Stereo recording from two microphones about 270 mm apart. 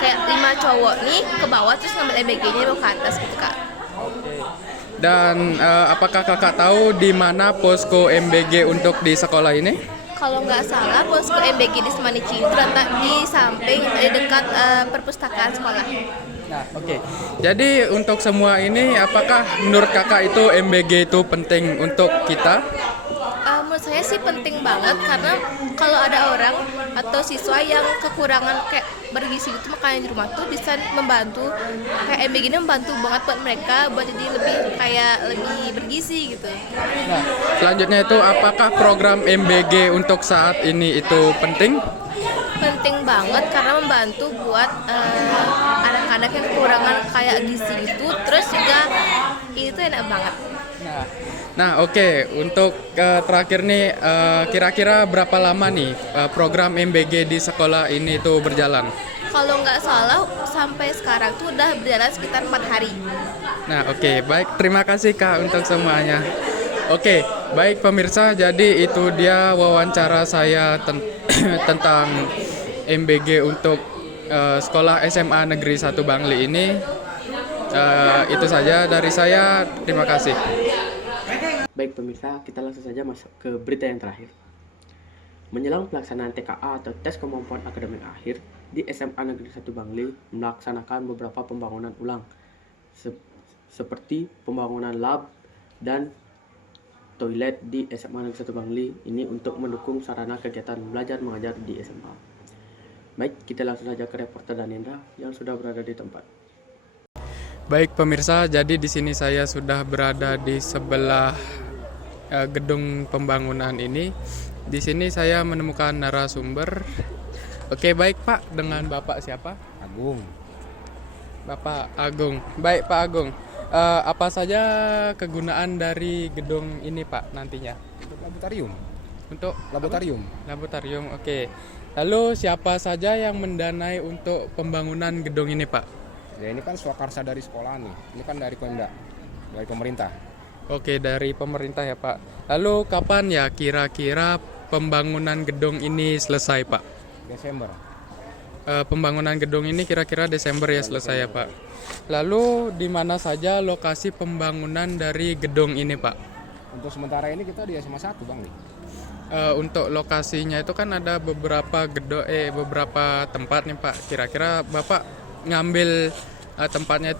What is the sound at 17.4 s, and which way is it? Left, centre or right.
Speech, left.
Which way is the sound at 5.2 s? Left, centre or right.
Left.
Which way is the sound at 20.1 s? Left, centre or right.
Left.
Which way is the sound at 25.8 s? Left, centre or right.
Left.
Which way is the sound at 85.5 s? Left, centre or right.
Left.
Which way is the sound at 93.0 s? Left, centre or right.
Left.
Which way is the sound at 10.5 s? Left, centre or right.
Left.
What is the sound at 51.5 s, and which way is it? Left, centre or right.
Speech, left.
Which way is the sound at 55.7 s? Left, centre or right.
Left.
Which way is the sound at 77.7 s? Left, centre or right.
Left.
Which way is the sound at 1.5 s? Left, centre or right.
Left.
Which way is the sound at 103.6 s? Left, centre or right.
Left.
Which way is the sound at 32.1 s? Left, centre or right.
Left.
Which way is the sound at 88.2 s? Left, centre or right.
Left.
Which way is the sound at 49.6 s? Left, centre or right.
Left.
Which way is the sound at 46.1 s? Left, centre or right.
Left.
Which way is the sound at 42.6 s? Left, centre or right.
Left.